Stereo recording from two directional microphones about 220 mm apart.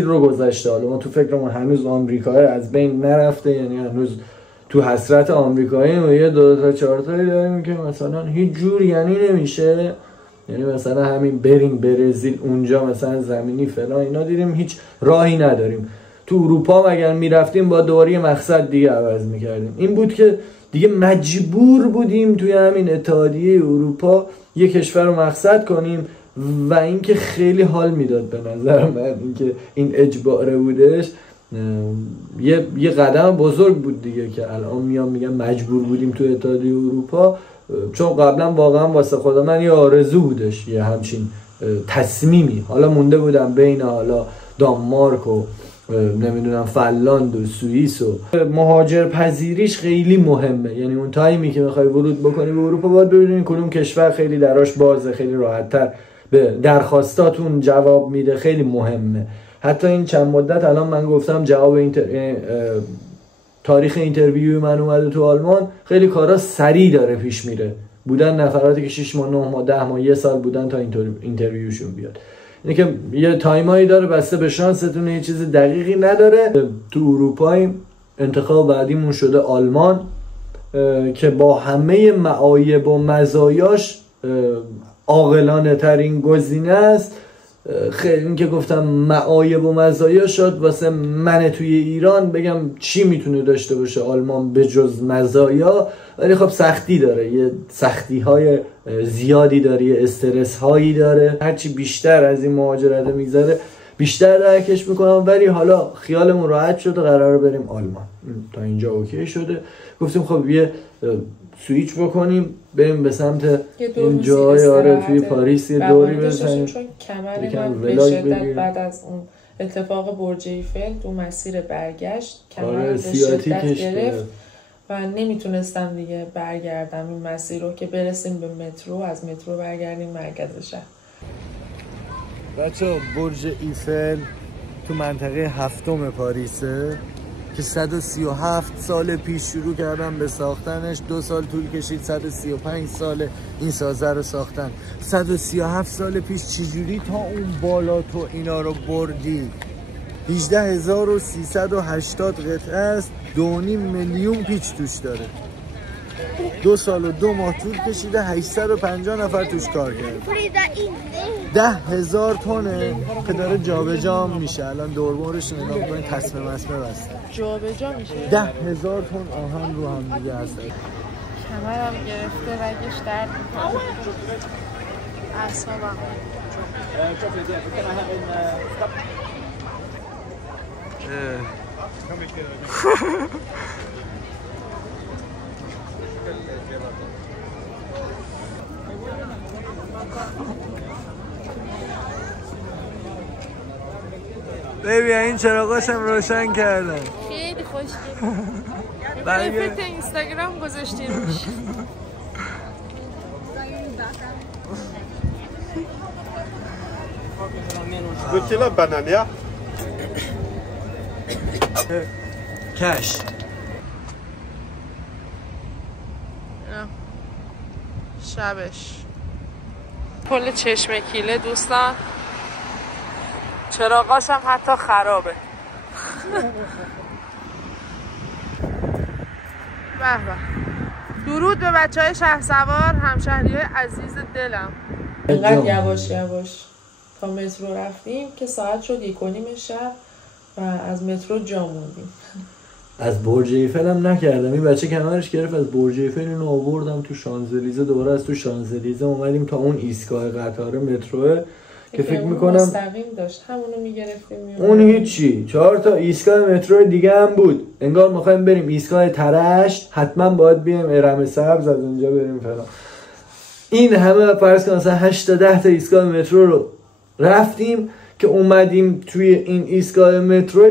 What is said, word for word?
رو گذشته. حالا ما تو فکرمون هنوز آمریکا از بین نرفته، یعنی هنوز تو حسرت آمریکایی و یه دو تا چهار تایی داریم که مثلا هیچ جور یعنی نمیشه، یعنی مثلا همین بریم برزیل اونجا مثلا زمینی فلان اینا دیدیم هیچ راهی نداریم. تو اروپا اگر میرفتیم با دوباره مقصد دیگه عوض میکردیم. این بود که دیگه مجبور بودیم توی همین اتحادیه اروپا یه کشور رو مقصد کنیم و اینکه خیلی حال میداد به نظر من اینکه این اجباره بودش. یه یه قدم بزرگ بود دیگه که الان میام میگم مجبور بودیم تو اتحادیه اروپا، چون قبلا واقعا واسه خدا من یه آرزو بودش یه همچین تصمیمی. حالا مونده بودم بین حالا دانمارک و نمیدونم فنلاند و سوئیس و مهاجر پذیریش خیلی مهمه، یعنی اون تایمی که میخوای ورود بکنی به اروپا باید ببینید کدوم کشور خیلی دراش بازه، خیلی راحت‌تر به درخواستاتون جواب میده، خیلی مهمه. حتی این چند مدت الان من گفتم جواب اینتر... تاریخ اینترویو من اومده تو آلمان، خیلی کارا سریع داره پیش میره. بودن نفراتی که شش ماه نه ماه ده ماه یه سال بودن تا اینطور اینترویوشون بیاد. اینه که یه تایمایی داره بسته به شانستون، یه چیز دقیقی نداره. تو اروپای انتخاب بعدیمون شده آلمان که با همه معایب و مزایاش عاقلانه ترین گزینه است. خیلی این که گفتم معایب و مزایا شد واسه من توی ایران بگم چی میتونه داشته باشه آلمان به جز مزایا، ولی خب سختی داره، یه سختی های زیادی داره، یه استرس هایی داره. هرچی بیشتر از این مهاجرت میگذره بیشتر درکش میکنم، ولی حالا خیالمون راحت شد و قراره بریم آلمان. تا اینجا اوکی شده، گفتیم خب یه سویچ بکنیم بریم به سمت این جای آره توی پاریس یه دوری بزنیم، چون کمر من به شدت بعد از اون اتفاق برج ایفل تو مسیر برگشت کمر آره به شدت گرفت و نمیتونستم دیگه برگردم این مسیر رو که برسیم به مترو، از مترو برگردیم مرکز شهر. بچه برج ایفل تو منطقه هفتم پاریسه که صد و سی و هفت سال پیش شروع کردن به ساختنش، دو سال طول کشید، صد و سی و پنج سال این سازه رو ساختن. صد و سی و هفت سال پیش چجوری تا اون بالا تو اینا رو بردی؟ هجده هزار و سیصد و هشتاد قطعه است، دو نیم میلیون پیچ توش داره. دو سال و دو ماه طول کشیده، هشتصد و پنجاه نفر توش کار کرده. ده هزار تونه که داره جابجا میشه. الان دوربرش نگاه کنید، تصمیم اسمه بسته جابجا میشه. ده هزار تن آهن رو هم دیگه هست. کمرم گرفته، رگش درد میکنه، اعصابم. ببین این چراغاشم روشن کردن، خیلی خوشگله. برای فیلتر اینستاگرام گذاشتی روش. Goûtez la banane. Cash. شبش پل چشمه کیله دوستان، چراغاش هم حتی خرابه. به به. درود به بچه های شهرسوار، همشهری های عزیز دلم. اینقدر یواش یواش تا مترو رفتیم که ساعت شد یک و نیم شب و از مترو جا موندیم. از برج ایفل هم نکردم، این بچه کمرش گرفت، از برج ایفل اینو آوردم تو شانزلیزه، دوباره از تو شانزلیزه اومدیم تا اون ایستگاه قطار متروه که فکر میکنم مستقیم داشت، همونو میگرفتیم میومدیم. اون هیچی، چهار تا ایستگاه مترو دیگه هم بود، انگار میخوایم بریم ایستگاه ترشت، حتما باید بیایم ارم سبز، از اونجا بریم فلان. این همه فرض کن مثلا هشت تا ده تا ایستگاه مترو رو رفتیم که اومدیم توی این ایستگاه مترو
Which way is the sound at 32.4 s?
Centre (ahead or behind).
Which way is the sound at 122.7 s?
Centre (ahead or behind).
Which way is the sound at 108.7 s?
Centre (ahead or behind).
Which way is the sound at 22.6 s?
Centre (ahead or behind).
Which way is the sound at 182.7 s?
10° left (ahead or behind).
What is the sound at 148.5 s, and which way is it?
Speech, 10° right (ahead or behind).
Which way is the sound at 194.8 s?
5° left (ahead or behind).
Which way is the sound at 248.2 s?
Centre (ahead or behind).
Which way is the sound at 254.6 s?
Centre (ahead or behind).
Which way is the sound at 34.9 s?
Centre (ahead or behind).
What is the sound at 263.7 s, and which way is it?
Speech, centre (ahead or behind).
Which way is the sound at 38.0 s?
Centre (ahead or behind).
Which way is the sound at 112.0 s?
Centre (ahead or behind).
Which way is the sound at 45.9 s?
Centre (ahead or behind).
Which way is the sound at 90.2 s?
Centre (ahead or behind).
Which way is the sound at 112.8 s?
Centre (ahead or behind).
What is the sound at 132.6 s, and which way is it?
Speech, 40° right (ahead or behind).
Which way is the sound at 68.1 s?
Centre (ahead or behind).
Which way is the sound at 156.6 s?
20° right (ahead or behind).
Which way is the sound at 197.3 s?
Centre (ahead or behind).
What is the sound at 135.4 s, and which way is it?
Speech, 10° right (ahead or behind).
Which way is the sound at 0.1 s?
Centre (ahead or behind).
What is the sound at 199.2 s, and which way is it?
Speech, centre (ahead or behind).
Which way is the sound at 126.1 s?
5° left (ahead or behind).